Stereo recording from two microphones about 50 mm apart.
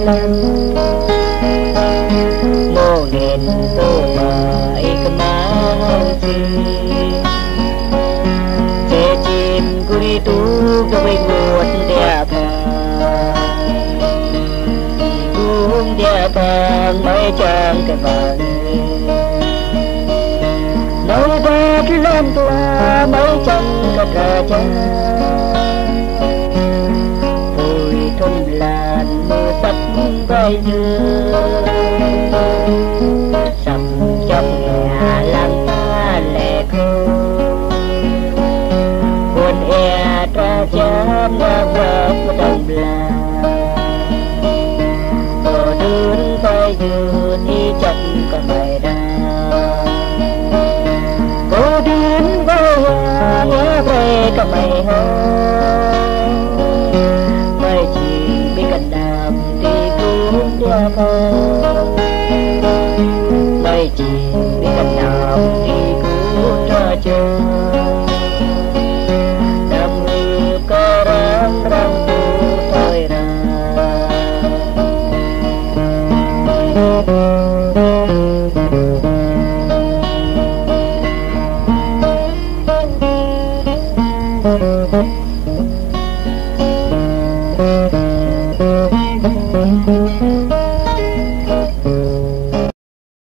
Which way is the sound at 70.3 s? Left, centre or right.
Centre.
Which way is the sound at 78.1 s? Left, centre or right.
Centre.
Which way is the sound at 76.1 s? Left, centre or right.
Right.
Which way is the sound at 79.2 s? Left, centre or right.
Right.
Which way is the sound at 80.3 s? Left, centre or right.
Right.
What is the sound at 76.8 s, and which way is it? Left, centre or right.
Music, centre.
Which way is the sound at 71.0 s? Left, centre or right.
Right.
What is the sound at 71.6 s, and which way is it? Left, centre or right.
Music, centre.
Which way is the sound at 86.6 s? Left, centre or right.
Right.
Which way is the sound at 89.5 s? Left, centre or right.
Right.